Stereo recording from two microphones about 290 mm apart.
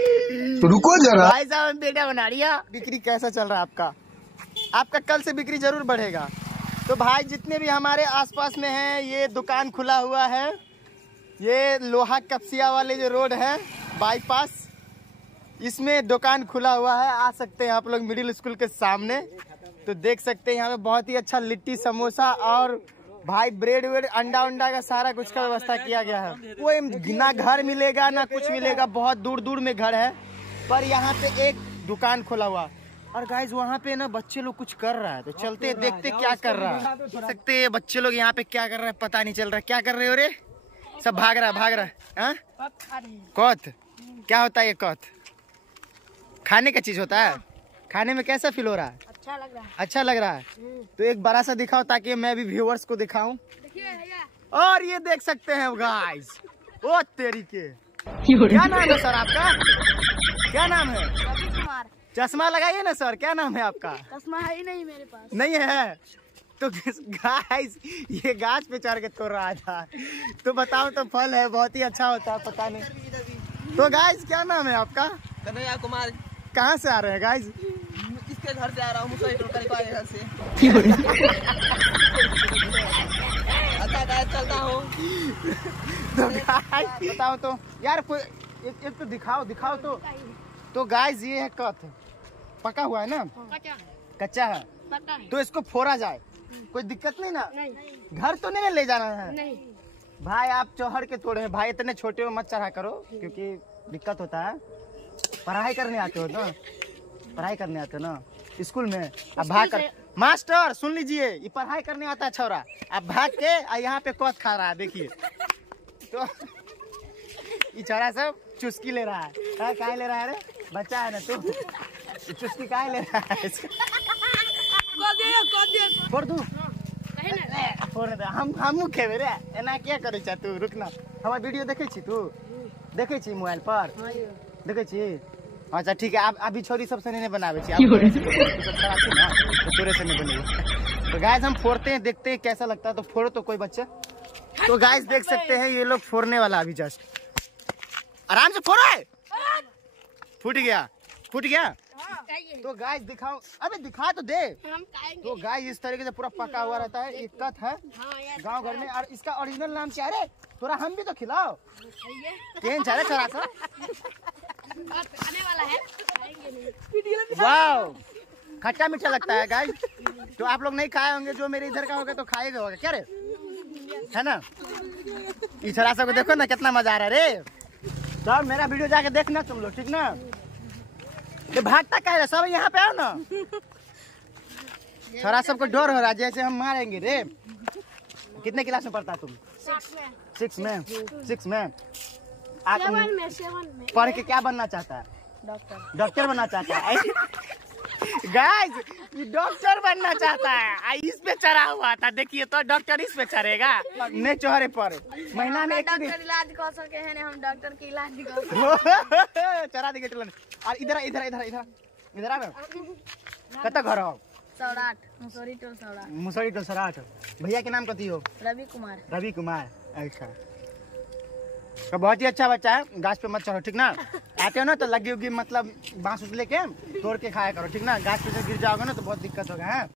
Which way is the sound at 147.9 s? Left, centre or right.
Centre.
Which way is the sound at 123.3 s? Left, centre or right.
Centre.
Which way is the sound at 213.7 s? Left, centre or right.
Centre.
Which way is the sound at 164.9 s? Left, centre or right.
Right.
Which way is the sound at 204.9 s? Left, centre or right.
Centre.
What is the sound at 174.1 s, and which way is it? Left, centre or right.
Speech, centre.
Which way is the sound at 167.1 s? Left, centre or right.
Centre.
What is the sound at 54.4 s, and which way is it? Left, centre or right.
Speech, centre.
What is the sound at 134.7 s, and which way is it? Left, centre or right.
Speech, centre.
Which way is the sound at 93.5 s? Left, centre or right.
Right.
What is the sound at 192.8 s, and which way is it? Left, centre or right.
A man's voice, centre.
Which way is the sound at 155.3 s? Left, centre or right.
Centre.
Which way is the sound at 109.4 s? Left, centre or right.
Centre.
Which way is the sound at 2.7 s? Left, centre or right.
Centre.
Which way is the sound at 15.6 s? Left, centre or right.
Centre.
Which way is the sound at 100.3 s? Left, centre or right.
Centre.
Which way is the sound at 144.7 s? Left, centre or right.
Centre.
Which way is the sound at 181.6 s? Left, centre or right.
Centre.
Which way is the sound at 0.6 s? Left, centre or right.
Centre.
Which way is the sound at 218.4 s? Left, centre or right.
Centre.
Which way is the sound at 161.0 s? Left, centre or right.
Centre.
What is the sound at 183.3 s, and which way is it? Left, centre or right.
Speech, centre.